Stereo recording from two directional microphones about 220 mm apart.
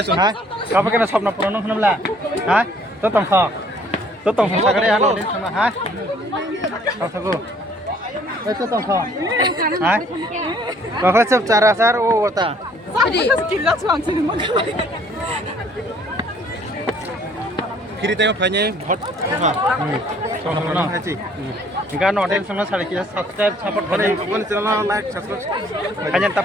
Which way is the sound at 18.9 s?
35° right (ahead or behind).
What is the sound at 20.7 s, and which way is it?
Speech, 10° right (ahead or behind).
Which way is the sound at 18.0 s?
55° right (ahead or behind).